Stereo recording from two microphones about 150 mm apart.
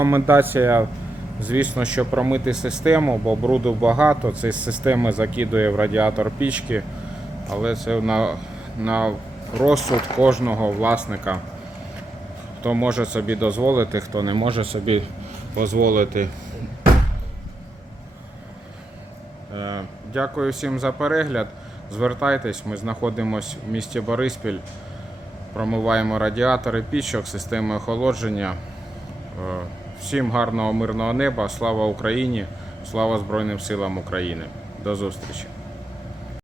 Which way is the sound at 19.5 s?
30° right (ahead or behind).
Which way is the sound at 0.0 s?
15° right (ahead or behind).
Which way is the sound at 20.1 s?
5° right (ahead or behind).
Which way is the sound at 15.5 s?
65° right (ahead or behind).